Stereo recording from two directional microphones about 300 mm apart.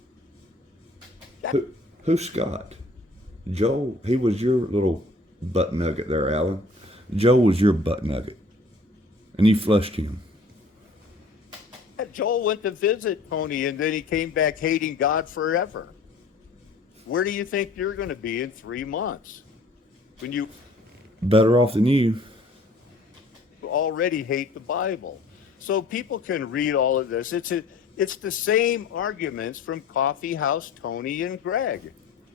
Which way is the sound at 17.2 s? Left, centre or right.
Left.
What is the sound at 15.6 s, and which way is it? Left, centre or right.
Speech, left.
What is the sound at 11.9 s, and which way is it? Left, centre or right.
Speech, left.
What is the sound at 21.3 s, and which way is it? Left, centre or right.
Speech, centre.